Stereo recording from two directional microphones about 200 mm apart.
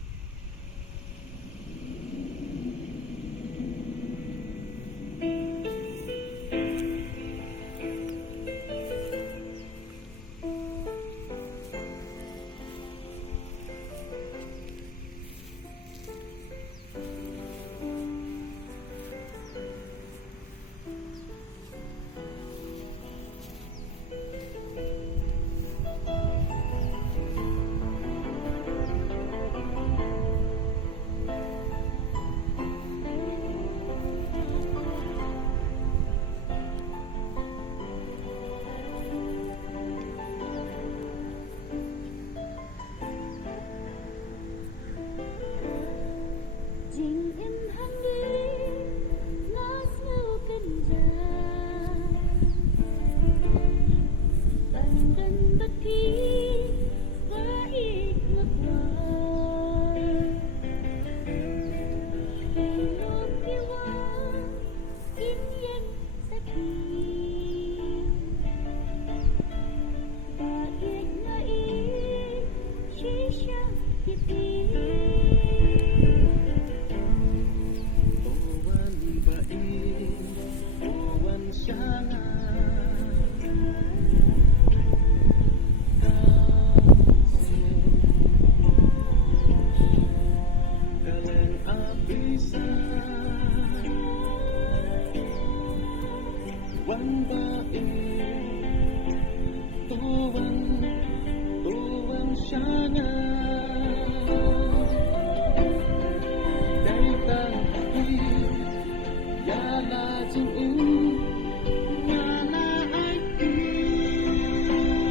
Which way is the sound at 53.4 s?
25° left (ahead or behind).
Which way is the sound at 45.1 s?
35° left (ahead or behind).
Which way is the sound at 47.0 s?
35° left (ahead or behind).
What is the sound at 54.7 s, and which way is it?
Music, 30° left (ahead or behind).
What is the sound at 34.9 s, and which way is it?
Music, 10° left (ahead or behind).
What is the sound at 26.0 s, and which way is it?
Music, 25° left (ahead or behind).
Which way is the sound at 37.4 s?
25° left (ahead or behind).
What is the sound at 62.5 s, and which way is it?
Music, 35° left (ahead or behind).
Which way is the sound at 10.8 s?
15° left (ahead or behind).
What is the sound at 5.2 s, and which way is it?
Music, 50° left (ahead or behind).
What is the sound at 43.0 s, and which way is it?
Music, 40° left (ahead or behind).